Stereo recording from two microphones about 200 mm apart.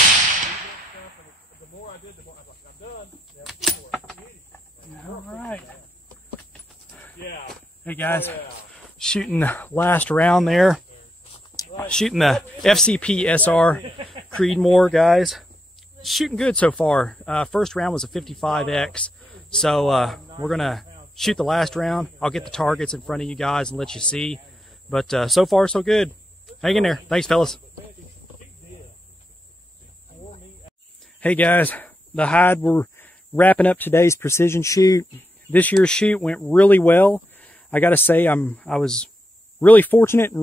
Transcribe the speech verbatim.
The more I did, the more I was like, I'm done. All right. Yeah. Hey guys, oh, yeah. Shooting the last round there. Shooting the F C P S R Creedmoor, guys. Shooting good so far. Uh, first round was a fifty-five X. So uh, we're going to shoot the last round. I'll get the targets in front of you guys and let you see. But uh, so far, so good. Hang in there. Thanks, fellas. Hey, guys. The hide, we're wrapping up today's precision shoot. This year's shoot went really well. I got to say, I'm, I was really fortunate.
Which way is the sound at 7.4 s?
10° left (ahead or behind).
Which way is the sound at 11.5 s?
15° left (ahead or behind).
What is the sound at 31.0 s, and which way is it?
Speech, 10° left (ahead or behind).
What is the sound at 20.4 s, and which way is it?
Speech, centre (ahead or behind).